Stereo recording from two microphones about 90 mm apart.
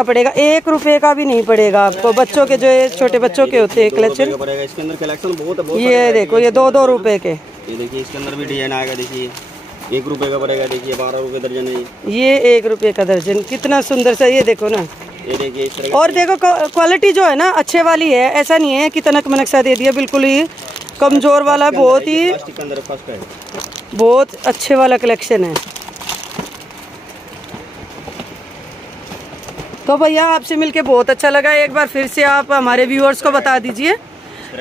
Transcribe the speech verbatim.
पड़ेगा, एक रुपए का भी नहीं पड़ेगा आपको। बच्चों के जो छोटे बच्चों के होते हैं कलेक्शन, इसके अंदर कलेक्शन बहुत है। ये देखो ये दो दो रुपए के, ये देखिए इसके अंदर भी डिजाइन आएगा। देखिए एक रुपए का पड़ेगा, देखिए बारह रुपए दर्जन है ये, एक रुपए का दर्जन। कितना सुंदर सा, ये देखो ना, ये देखिए इस तरह। और देखो क्वालिटी जो है ना अच्छे वाली है, ऐसा नहीं है कि तनक मनक सा दे दिया, बिल्कुल ही कमजोर वाला, बहुत ही बहुत अच्छे वाला कलेक्शन है। तो भैया आपसे मिलके बहुत अच्छा लगा। एक बार फिर से आप हमारे व्यूअर्स को बता दीजिए।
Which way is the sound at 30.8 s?
25° left (ahead or behind).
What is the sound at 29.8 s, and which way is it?
Speech, 35° left (ahead or behind).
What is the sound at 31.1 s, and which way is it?
Speech, 5° left (ahead or behind).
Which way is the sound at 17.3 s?
5° left (ahead or behind).